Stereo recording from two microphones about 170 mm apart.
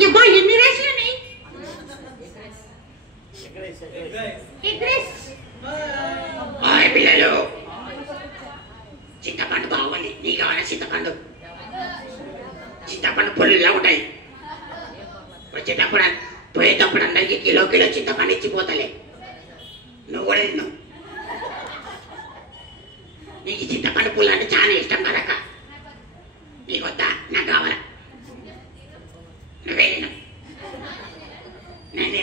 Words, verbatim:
Ibu ini rasio nih. Igres. Igres. Ay, Pilalo. Cintakan bawal ini gimana cintakan tuh? Cintakan pulau deh. Cintakan, tuh itu pernah lagi kilo-kilo cintakan itu botolnya. Nungguin no. Nih cintakan pulau ini cahane istana mereka. Nih kota nagawala. Nungguin no. Nenek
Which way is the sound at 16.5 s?
75° right (ahead or behind).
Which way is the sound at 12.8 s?
75° right (ahead or behind).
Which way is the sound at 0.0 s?
75° right (ahead or behind).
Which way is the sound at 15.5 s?
75° right (ahead or behind).